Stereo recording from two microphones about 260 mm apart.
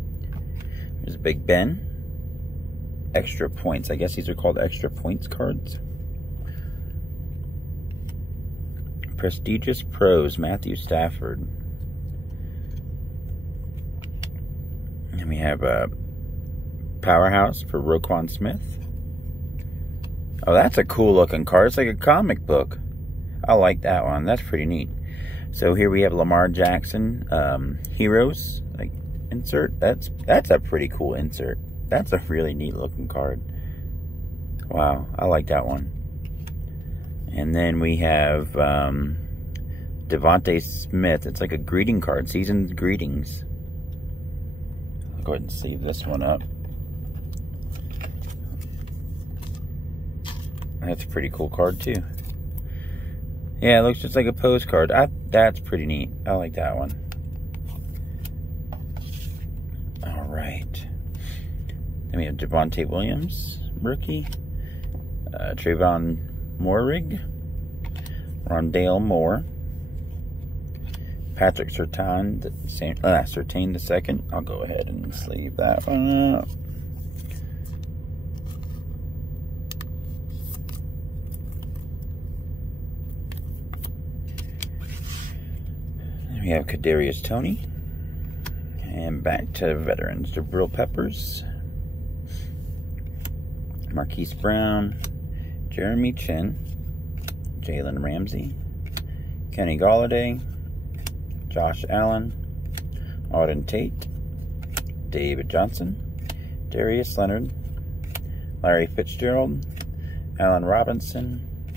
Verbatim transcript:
Here's Big Ben. Extra points. I guess these are called extra points cards. Prestigious Pros, Matthew Stafford. And we have a Powerhouse for Roquan Smith. Oh, that's a cool looking card. It's like a comic book. I like that one. That's pretty neat. So here we have Lamar Jackson, um, Heroes, like insert. That's that's a pretty cool insert. That's a really neat looking card. Wow, I like that one. And then we have um, Devontae Smith. It's like a greeting card, season's greetings. I'll go ahead and sleeve this one up. That's a pretty cool card too. Yeah, it looks just like a postcard. I, that's pretty neat. I like that one. All right. Then we have Javonte Williams, rookie. Uh, Trayvon Moehrig. Rondale Moore. Patrick Surtain, the same, uh, Surtain the second. I'll go ahead and sleeve that one up. We have Kadarius Toney. And back to veterans. Jabril Peppers. Marquise Brown. Jeremy Chin. Jalen Ramsey. Kenny Golladay. Josh Allen. Auden Tate. David Johnson. Darius Leonard. Larry Fitzgerald. Allen Robinson.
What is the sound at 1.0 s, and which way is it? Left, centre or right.
Speech, centre.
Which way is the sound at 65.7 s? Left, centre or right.
Centre.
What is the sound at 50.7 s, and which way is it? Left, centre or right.
Speech, centre.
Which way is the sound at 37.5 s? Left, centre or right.
Centre.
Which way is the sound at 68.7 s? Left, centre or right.
Centre.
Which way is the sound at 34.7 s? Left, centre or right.
Centre.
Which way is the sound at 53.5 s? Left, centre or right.
Centre.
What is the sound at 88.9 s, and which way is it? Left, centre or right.
Speech, centre.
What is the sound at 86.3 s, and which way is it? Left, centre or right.
Speech, centre.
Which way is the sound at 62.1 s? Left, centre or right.
Centre.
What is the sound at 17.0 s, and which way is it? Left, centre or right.
Speech, centre.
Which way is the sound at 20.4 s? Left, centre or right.
Centre.